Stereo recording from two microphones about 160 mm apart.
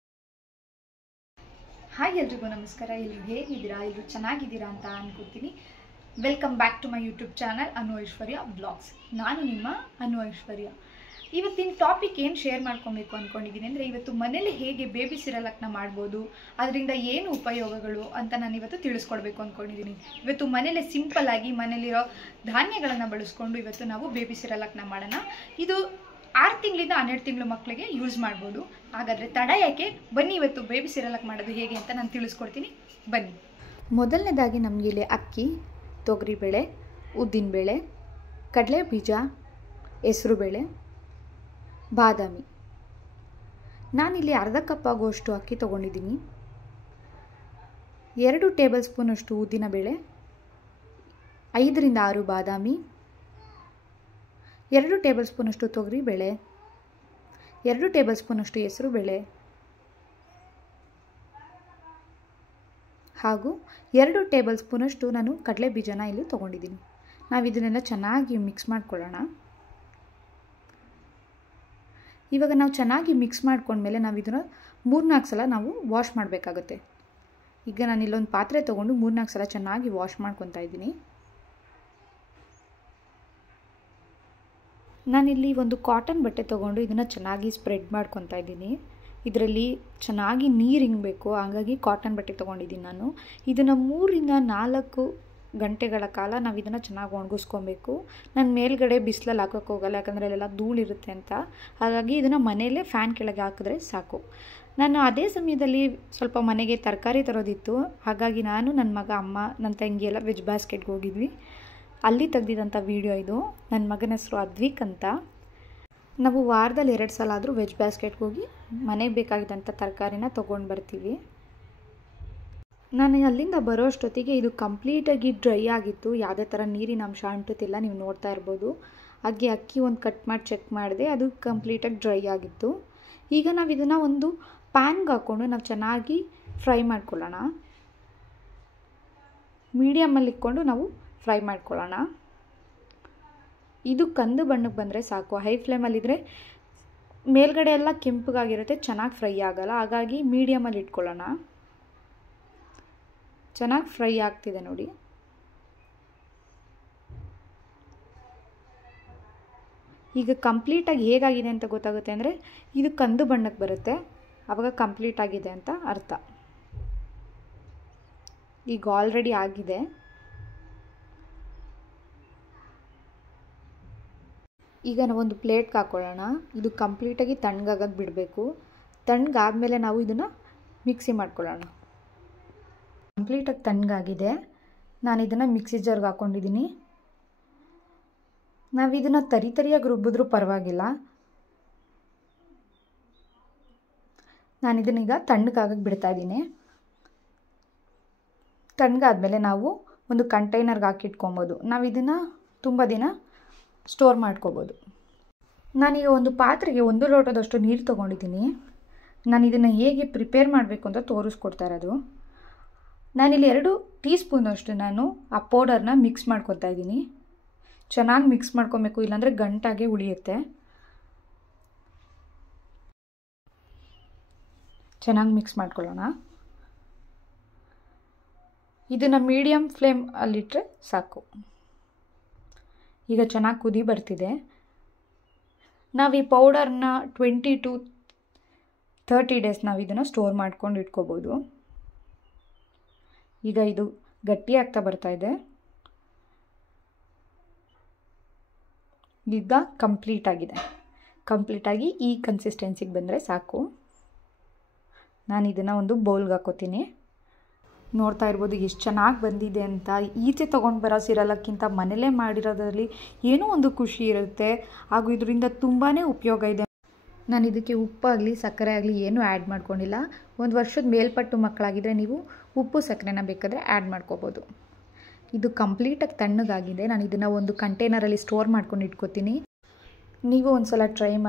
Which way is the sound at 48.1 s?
20° left (ahead or behind).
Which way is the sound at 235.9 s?
5° left (ahead or behind).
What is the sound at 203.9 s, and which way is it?
Speech, 30° left (ahead or behind).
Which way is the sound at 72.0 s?
20° left (ahead or behind).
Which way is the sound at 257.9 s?
15° left (ahead or behind).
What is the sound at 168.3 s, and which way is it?
Speech, 15° left (ahead or behind).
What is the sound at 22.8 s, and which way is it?
A woman's voice, 5° left (ahead or behind).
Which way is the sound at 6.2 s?
15° right (ahead or behind).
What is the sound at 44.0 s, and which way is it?
A woman's voice, 20° left (ahead or behind).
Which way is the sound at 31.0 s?
Centre (ahead or behind).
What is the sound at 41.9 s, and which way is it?
A woman's voice, 20° left (ahead or behind).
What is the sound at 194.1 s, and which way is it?
A woman's voice, 15° left (ahead or behind).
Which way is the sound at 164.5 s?
15° left (ahead or behind).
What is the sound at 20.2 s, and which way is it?
A woman's voice, 15° right (ahead or behind).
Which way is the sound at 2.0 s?
15° right (ahead or behind).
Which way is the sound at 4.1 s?
5° right (ahead or behind).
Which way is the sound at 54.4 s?
20° left (ahead or behind).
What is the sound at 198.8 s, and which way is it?
Speech, 15° left (ahead or behind).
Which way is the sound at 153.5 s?
15° left (ahead or behind).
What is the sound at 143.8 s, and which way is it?
A woman's voice, 15° left (ahead or behind).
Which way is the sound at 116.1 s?
15° left (ahead or behind).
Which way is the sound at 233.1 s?
10° left (ahead or behind).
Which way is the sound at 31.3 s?
15° right (ahead or behind).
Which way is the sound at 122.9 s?
15° left (ahead or behind).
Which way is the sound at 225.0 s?
10° left (ahead or behind).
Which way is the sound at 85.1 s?
10° left (ahead or behind).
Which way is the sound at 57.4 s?
20° left (ahead or behind).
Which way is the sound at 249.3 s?
10° left (ahead or behind).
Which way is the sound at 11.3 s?
15° right (ahead or behind).